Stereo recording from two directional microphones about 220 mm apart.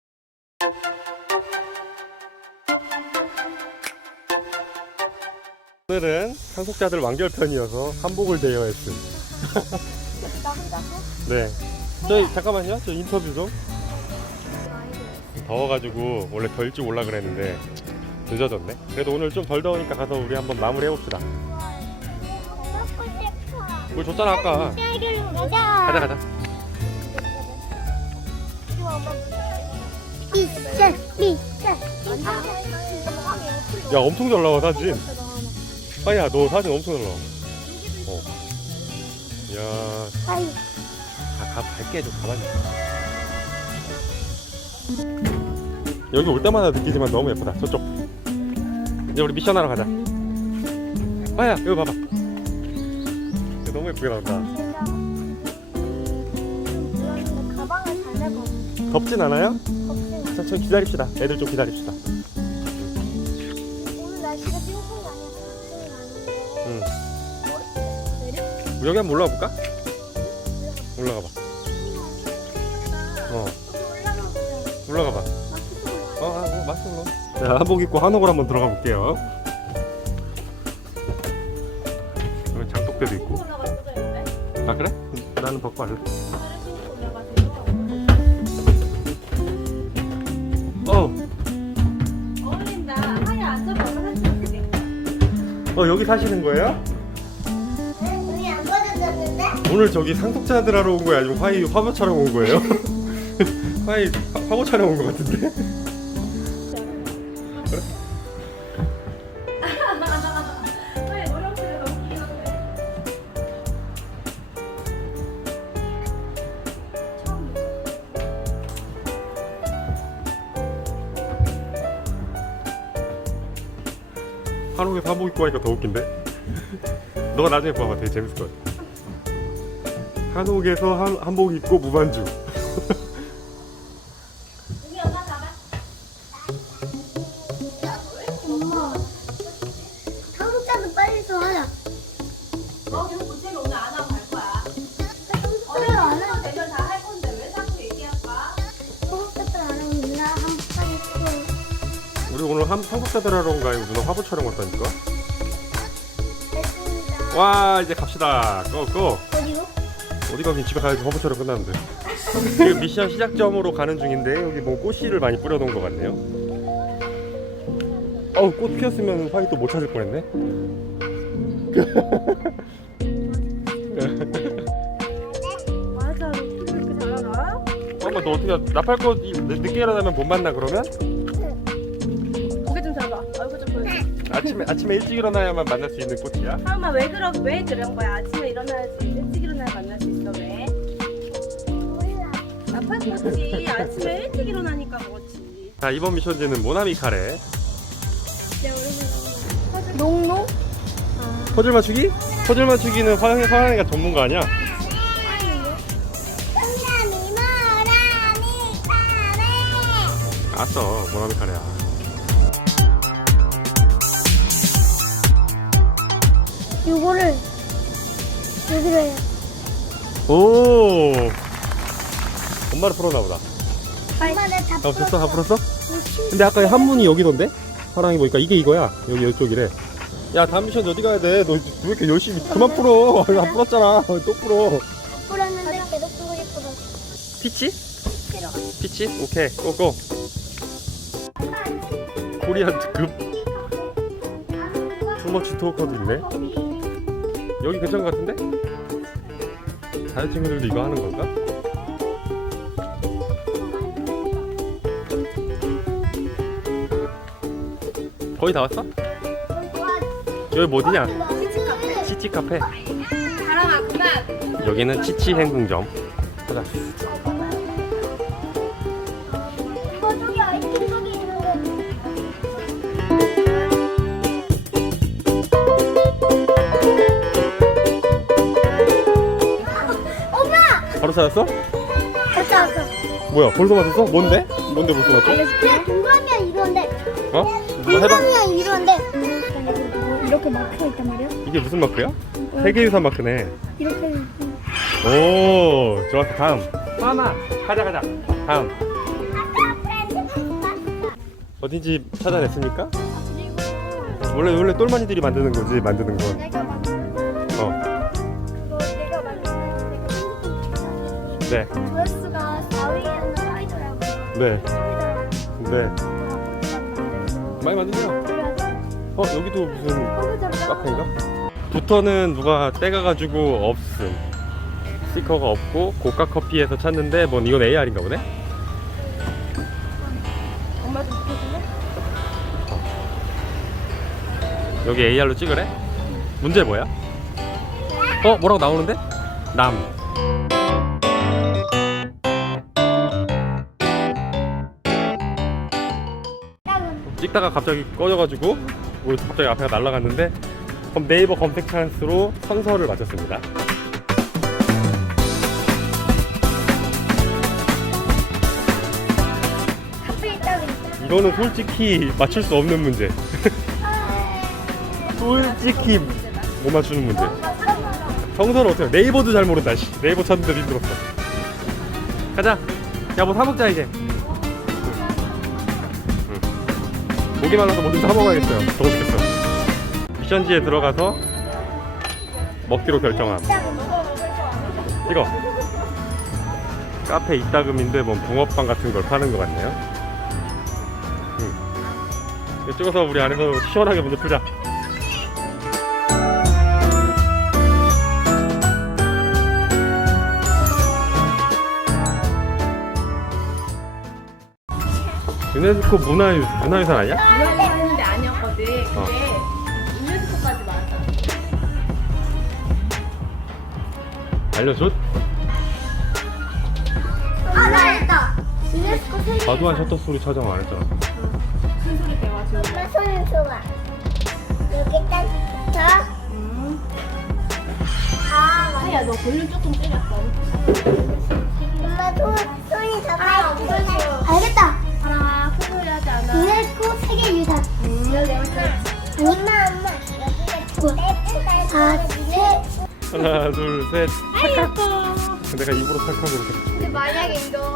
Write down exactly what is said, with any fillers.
오늘은 상속자들 완결편이어서 한복을 대여했음. 네. 저희 잠깐만요. 저 인터뷰 좀. 더워가지고 원래 더 일찍 올라 그랬는데 늦어졌네. 그래도 오늘 좀 덜 더우니까 가서 우리 한번 마무리 해봅시다. 먹고 싶어. 물 줬잖아 아까. 가자 가자. 미션 미션. 야 엄청 잘 나와 사진. 아야 너 사진 엄청 잘 나와. 어. 이야. 가, 가 밝게 해줘 가만히. 여기 올 때마다 느끼지만 너무 예쁘다. 저쪽. 이제 우리 미션하러 가자. 아야 여기 봐봐. 너무 예쁘게 나온다. 가방을 잘 내고. 덥진 않아요? 덥진. 천천히 기다립시다. 애들 좀 기다립시다. 오늘 날씨가 핑퐁이 아니야. 응. 여기 한번 올라가 볼까? 올라가 봐. 어. 올라가 봐. 어, 아, 어, 맞어. 자, 한복 입고 한옥을 한번 들어가 볼게요. 여기 장독대도 있고. 아 그래? 나는 벗고 할래. 어. 어울린다. 하야 앉아봐. 어 여기 사시는 거예요? 네, 우리 안 보여줬는데? 오늘 저기 상속자들 하러 온 거야? 아니면 화이 화보 촬영 온 거예요? 화이 화보 촬영 온 거 같은데? 한옥에 한복 입고 하니까 더 웃긴데? 너가 나중에 봐봐. 되게 재밌을 것 같아. 한옥에서 한, 한복 입고 무반주. 여기 엄마 가봐. 엄마 상속자도 빨리 써 하자. 너 계속 못되면 오늘 안 하고 갈 거야. 어제 안 하고 되면 다 할 건데 왜 자꾸 얘기할까? 상속자들 안 하고 누나 한복 빨리 쓰고. 우리 오늘 한, 상속자들 하러 온 거 아니고 누나 화보 촬영 왔다니까? 됐습니다. 와 이제 갑시다. 고고. 어디로? 어디 가긴 집에 가야지. 화보 촬영 끝났는데. 지금 미션 시작점으로 가는 중인데 여기 뭐 꽃씨를 많이 뿌려놓은 것 같네요. 어우 꽃 피었으면 화이 또 못 찾을 뻔했네. 맞아. 너 어떻게 그렇게 잘 알아? 엄마 너 어떻게 나팔꽃 늦게 일어나면 못 만나 그러면? 아침에 아침에 일찍 일어나야만 만날 수 있는 꽃이야? 엄마 왜 그러 왜 그런 거야? 아침에 일어나야지 일찍 일어나야 만날 수 있어 왜? 몰라. 나팔꽃이 아침에 일찍 일어나니까 그렇지. 자 이번 미션지는 모나미 카레. 농농? 아. 퍼즐 맞추기? 퍼즐 맞추기는 화영이 화영이가 전문가 아니야? 모나미 모나미 카레. 알았어 모나미 카레야. 요거를 여기로 해요. 오 엄마를 풀었나 보다. 엄마 내가 다 풀었어. 다 풀었어? 근데 아까 한문이 여기던데? 사랑이 보니까 이게 이거야. 여기 이쪽이래. 야 다음 미션 어디 가야 돼? 너 왜 이렇게 열심히 그만 풀어. 안 풀었잖아. 또 풀어. 풀었는데 계속 풀고 싶어서. 피치? 내려가. 피치? 오케이, 고고. 코리안 특급. 투머치 토커도 있네. 여기 괜찮은 것 같은데? 다른 친구들도 이거 하는 건가? 거의 다 왔어? 여기 뭐 어디냐? 치치 카페. 치치 카페. 알아봤구나. 여기는 치치 행궁점. 가자. 저기 아이템 저기 있는 거. 엄마! 바로 찾았어? 갔다 왔어. 뭐야? 벌써 맞았어? 뭔데? 뭔데 벌써 맞았어? 알려줄게. 동그라미야 이런데. 어? 동그라미야 이런데. 이렇게 마크가 있단 말이야? 이게 무슨 마크야? 어. 세계유산 마크네. 이렇게. 오, 좋았어. 다음. 마마, 가자 가자. 다음. 어딘지 찾아냈습니까? 원래 원래 똘마니들이 만드는 거지, 만드는 건. 내가 만드는 거. 어. 그거 내가 만드는 거. 네. 조회수가 사 위에는 아이돌하고. 네. 네. 많이 만드세요. 어, 여기도 무슨 카페인가? 부터는 누가 떼가가지고 없음. 스티커가 없고 고가 커피에서 찾는데 뭔 이건 에이알인가 보네? 엄마 좀 찍어줄래? 여기 에이알로 찍으래? 문제 뭐야? 어? 뭐라고 나오는데? 남. 찍다가 갑자기 꺼져가지고 뭐 갑자기 앞에가 날아갔는데 그럼 네이버 검색 찬스로 선서를 마쳤습니다. 이거는 솔직히 맞출 수 없는 문제. 솔직히 못 맞추는 문제. 정서는 어때요? 네이버도 잘 모른다. 씨. 네이버 찾는데도 힘들었어. 가자. 야, 뭐 사먹자 이제. 응. 목이 말라서 뭐좀 사먹어야겠어요. 더워 죽겠어. 미션지에 들어가서 먹기로 결정함. 이거 카페 이따금인데 뭐 붕어빵 같은 걸 파는 것 같네요. 응. 찍어서 우리 안에서 시원하게 먼저 풀자. 유네스코 문화유, 문화유산 아니야? 문화유산인데 아니었거든. 근데 어. 유네스코까지 맞았다. 알려줘? 아, 나 했다. 유네스코 세계. 과도한 셔터 소리 찾아만 안 했잖아. 큰 소리 배워가지고. 엄마 소리 좋아. 여기 딱 자. 음. 아, 아니야, 너 볼륨 조금 줄였어. 엄마 손 손이 잡아. 알겠다. 하나, 큰 소리 하지 않아. 유네스코 세계유산. 음. 엄마, 엄마. 아, 셋. 하나, 둘, 셋. 찰칵. 내가 입으로 찰칵으로. 근데 만약에 이거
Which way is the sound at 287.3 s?
10° right (ahead or behind).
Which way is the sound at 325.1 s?
15° left (ahead or behind).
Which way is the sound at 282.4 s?
45° left (ahead or behind).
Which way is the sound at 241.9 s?
Centre (ahead or behind).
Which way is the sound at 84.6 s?
30° left (ahead or behind).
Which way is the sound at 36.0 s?
5° right (ahead or behind).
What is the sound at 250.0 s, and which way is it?
Music, 5° left (ahead or behind).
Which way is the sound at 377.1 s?
Centre (ahead or behind).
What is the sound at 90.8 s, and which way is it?
Music, 5° left (ahead or behind).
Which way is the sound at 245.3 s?
10° left (ahead or behind).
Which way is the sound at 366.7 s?
Centre (ahead or behind).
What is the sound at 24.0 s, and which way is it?
Speech, centre (ahead or behind).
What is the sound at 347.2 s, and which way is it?
Speech, 5° right (ahead or behind).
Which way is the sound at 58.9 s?
15° left (ahead or behind).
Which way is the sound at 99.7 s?
Centre (ahead or behind).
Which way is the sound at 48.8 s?
5° left (ahead or behind).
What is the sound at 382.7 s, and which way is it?
Speech, 10° left (ahead or behind).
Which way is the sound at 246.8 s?
Centre (ahead or behind).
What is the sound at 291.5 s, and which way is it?
Speech, 5° left (ahead or behind).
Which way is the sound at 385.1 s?
10° right (ahead or behind).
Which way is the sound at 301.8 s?
20° left (ahead or behind).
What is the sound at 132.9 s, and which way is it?
Music, 10° left (ahead or behind).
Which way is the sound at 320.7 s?
10° left (ahead or behind).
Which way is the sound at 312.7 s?
Centre (ahead or behind).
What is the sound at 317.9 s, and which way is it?
Music, centre (ahead or behind).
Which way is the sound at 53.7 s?
10° left (ahead or behind).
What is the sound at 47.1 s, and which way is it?
Speech, 15° left (ahead or behind).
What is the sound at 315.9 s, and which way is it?
Music, centre (ahead or behind).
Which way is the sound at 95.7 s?
15° left (ahead or behind).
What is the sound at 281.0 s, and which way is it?
Music, 10° left (ahead or behind).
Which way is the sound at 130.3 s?
10° left (ahead or behind).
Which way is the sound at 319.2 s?
Centre (ahead or behind).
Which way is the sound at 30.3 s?
45° right (ahead or behind).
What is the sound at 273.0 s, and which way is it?
Music, centre (ahead or behind).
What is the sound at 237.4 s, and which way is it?
Speech, 10° left (ahead or behind).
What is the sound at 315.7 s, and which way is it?
Speech, 15° left (ahead or behind).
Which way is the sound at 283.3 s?
20° left (ahead or behind).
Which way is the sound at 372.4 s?
Centre (ahead or behind).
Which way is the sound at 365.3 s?
15° right (ahead or behind).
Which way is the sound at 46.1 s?
15° left (ahead or behind).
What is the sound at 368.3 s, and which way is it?
Speech, centre (ahead or behind).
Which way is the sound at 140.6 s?
45° left (ahead or behind).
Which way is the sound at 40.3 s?
20° left (ahead or behind).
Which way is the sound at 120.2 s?
Centre (ahead or behind).